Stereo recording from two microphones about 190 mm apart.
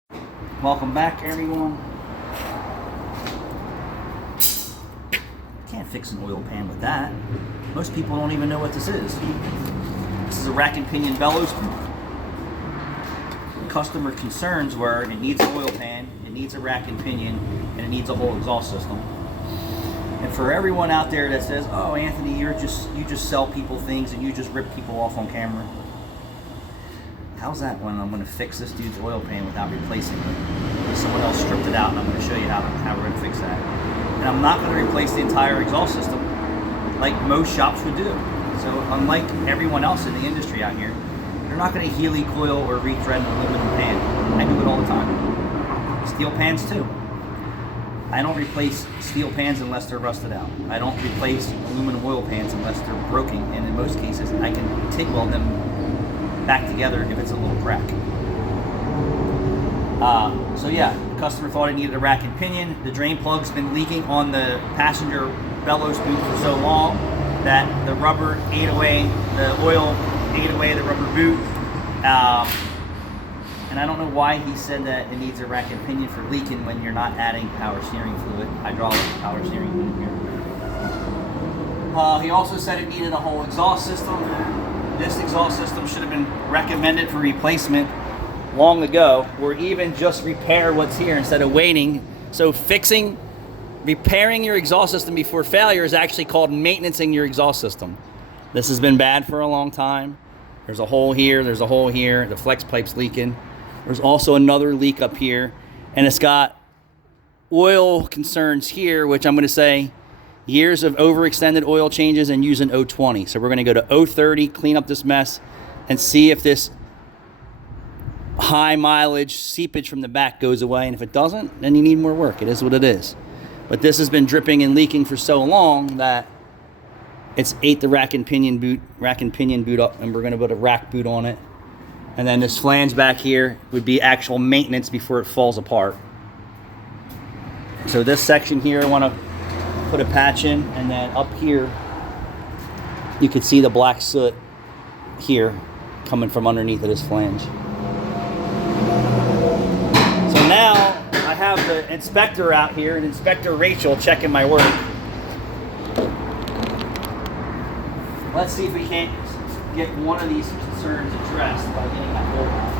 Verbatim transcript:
Welcome back, everyone. Can't fix an oil pan with that. Most people don't even know what this is. This is a rack and pinion bellows screw. Customer concerns were it needs an oil pan, it needs a rack and pinion, and it needs a whole exhaust system. And for everyone out there that says, "Oh, Anthony, you're just you just sell people things and you just rip people off on camera," how's that when I'm going to fix this dude's oil pan without replacing it? Someone else stripped it out, and I'm going to show you how, how we're going to fix that. And I'm not going to replace the entire exhaust system like most shops would do. So unlike everyone else in the industry out here, you're not going to Healy coil or rethread an aluminum pan. I do it all the time. Steel pans too. I don't replace steel pans unless they're rusted out. I don't replace aluminum oil pans unless they're broken, and in most cases I can TIG weld them back together if it's a little crack. Uh, so yeah, the customer thought it needed a rack and pinion. The drain plug's been leaking on the passenger bellows boot for so long that the rubber ate away, the oil ate away the rubber boot. Um, and I don't know why he said that it needs a rack and pinion for leaking when you're not adding power steering fluid, hydraulic power steering fluid here. Uh, he also said it needed a whole exhaust system. This exhaust system should have been recommended for replacement long ago, or even just repair what's here instead of waiting. So fixing, repairing your exhaust system before failure is actually called maintaining your exhaust system. This has been bad for a long time. There's a hole here, there's a hole here, the flex pipe's leaking. There's also another leak up here, and it's got oil concerns here, which I'm going to say years of overextended oil changes and using O twenty. So we're going to go to O thirty, clean up this mess, and see if this high mileage seepage from the back goes away. And if it doesn't, then you need more work. It is what it is. But this has been dripping and leaking for so long that it's ate the rack and pinion boot, rack and pinion boot up, and we're going to put a rack boot on it. And then this flange back here would be actual maintenance before it falls apart. So this section here, I want to put a patch in, and then up here, you can see the black soot here coming from underneath of this flange. So now I have the inspector out here, and Inspector Rachel checking my work. Let's see if we can't get one of these concerns addressed by getting that hole out.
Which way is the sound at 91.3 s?
65° right (ahead or behind).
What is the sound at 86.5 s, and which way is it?
Speech, 10° right (ahead or behind).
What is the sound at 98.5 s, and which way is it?
Speech, 35° right (ahead or behind).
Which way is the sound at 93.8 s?
50° right (ahead or behind).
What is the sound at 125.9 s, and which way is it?
Speech, 20° right (ahead or behind).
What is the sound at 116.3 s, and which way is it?
Speech, 40° right (ahead or behind).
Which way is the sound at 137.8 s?
15° right (ahead or behind).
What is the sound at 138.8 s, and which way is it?
Speech, 35° right (ahead or behind).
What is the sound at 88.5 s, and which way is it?
Speech, 10° right (ahead or behind).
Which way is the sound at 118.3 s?
40° right (ahead or behind).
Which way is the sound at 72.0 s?
10° right (ahead or behind).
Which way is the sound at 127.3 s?
35° right (ahead or behind).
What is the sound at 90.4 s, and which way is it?
Speech, 30° right (ahead or behind).